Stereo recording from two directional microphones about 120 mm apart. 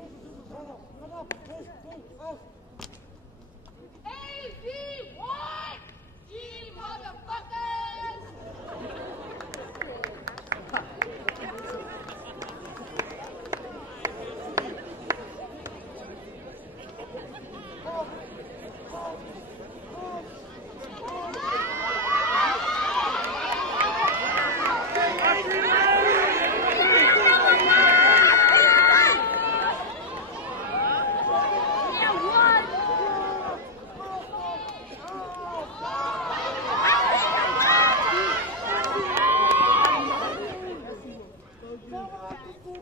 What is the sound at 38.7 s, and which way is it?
Run, 20° right (ahead or behind).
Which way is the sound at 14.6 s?
25° right (ahead or behind).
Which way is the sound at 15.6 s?
15° right (ahead or behind).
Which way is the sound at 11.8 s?
15° right (ahead or behind).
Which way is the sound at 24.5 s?
20° right (ahead or behind).